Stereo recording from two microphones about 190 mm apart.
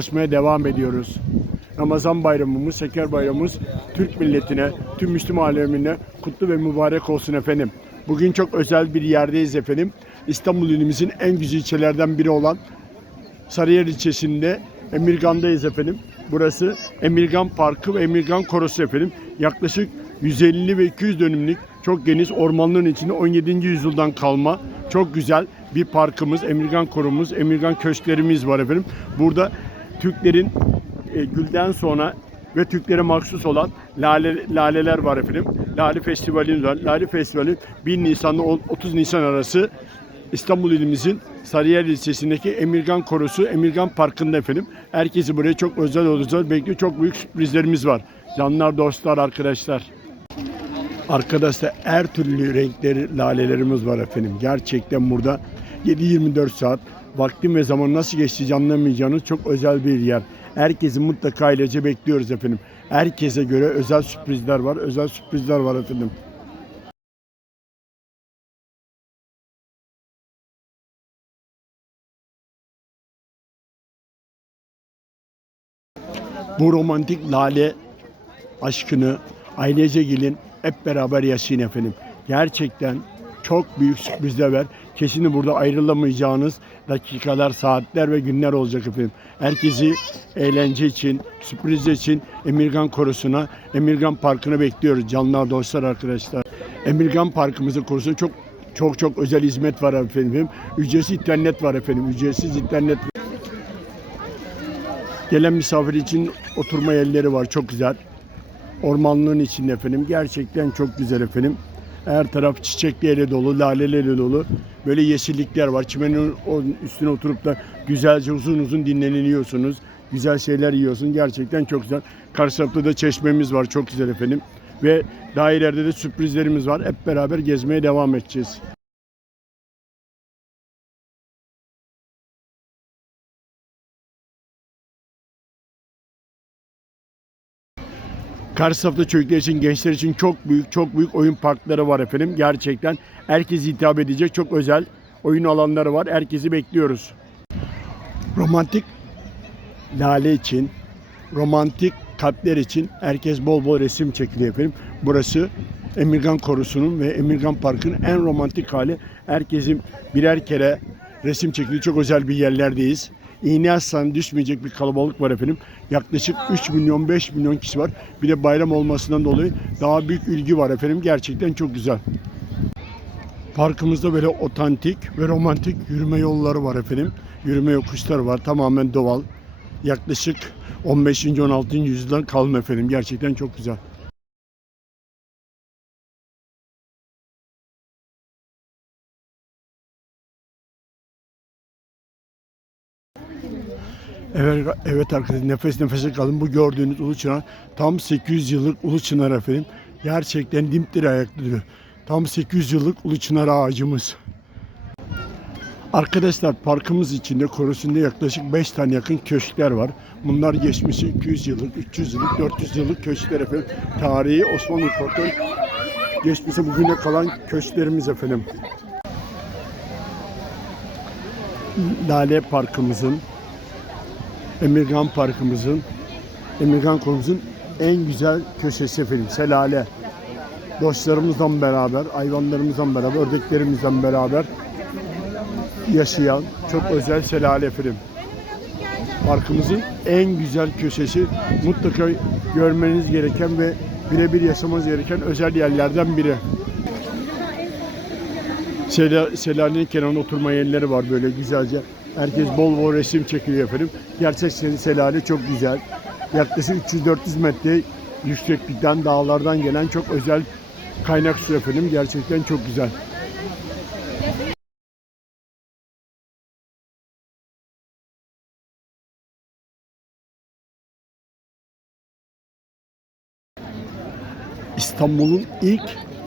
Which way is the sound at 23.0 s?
10° right (ahead or behind).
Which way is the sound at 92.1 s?
5° left (ahead or behind).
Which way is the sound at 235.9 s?
20° left (ahead or behind).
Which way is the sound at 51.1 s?
5° left (ahead or behind).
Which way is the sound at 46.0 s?
Centre (ahead or behind).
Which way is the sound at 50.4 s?
45° left (ahead or behind).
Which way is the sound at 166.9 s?
5° left (ahead or behind).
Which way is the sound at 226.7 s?
20° left (ahead or behind).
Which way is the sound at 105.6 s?
5° right (ahead or behind).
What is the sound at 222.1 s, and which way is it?
Speech, 5° left (ahead or behind).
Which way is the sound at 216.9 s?
15° right (ahead or behind).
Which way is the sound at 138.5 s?
5° right (ahead or behind).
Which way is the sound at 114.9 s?
Centre (ahead or behind).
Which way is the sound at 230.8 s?
20° left (ahead or behind).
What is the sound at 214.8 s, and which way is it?
A child's voice, 40° left (ahead or behind).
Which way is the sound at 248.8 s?
Centre (ahead or behind).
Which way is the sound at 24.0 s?
Centre (ahead or behind).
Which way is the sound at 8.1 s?
Centre (ahead or behind).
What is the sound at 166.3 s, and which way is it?
Speech, 20° left (ahead or behind).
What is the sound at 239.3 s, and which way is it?
Speech, 5° left (ahead or behind).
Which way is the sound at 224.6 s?
5° left (ahead or behind).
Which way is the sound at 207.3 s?
Centre (ahead or behind).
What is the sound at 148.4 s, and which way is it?
A man's voice, centre (ahead or behind).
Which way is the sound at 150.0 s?
5° left (ahead or behind).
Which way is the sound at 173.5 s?
Centre (ahead or behind).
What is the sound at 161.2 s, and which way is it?
Speech, centre (ahead or behind).